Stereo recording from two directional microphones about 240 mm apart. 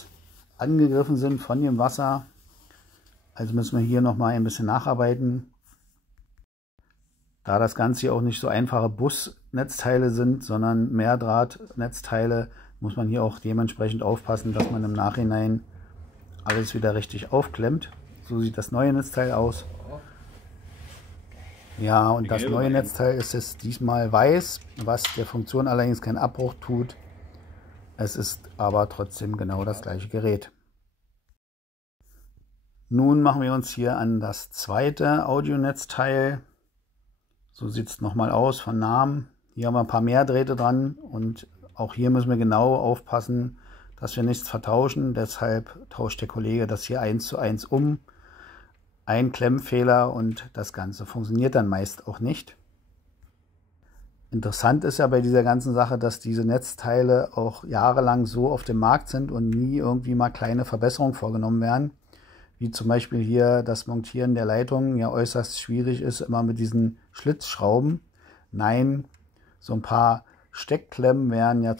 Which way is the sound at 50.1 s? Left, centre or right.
Left.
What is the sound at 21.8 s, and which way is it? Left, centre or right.
Speech, centre.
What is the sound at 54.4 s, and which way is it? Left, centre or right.
Speech, centre.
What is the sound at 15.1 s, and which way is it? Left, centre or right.
Speech, left.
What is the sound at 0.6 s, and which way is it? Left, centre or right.
Speech, centre.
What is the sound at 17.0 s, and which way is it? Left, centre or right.
Speech, centre.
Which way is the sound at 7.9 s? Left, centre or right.
Centre.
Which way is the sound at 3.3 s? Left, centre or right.
Centre.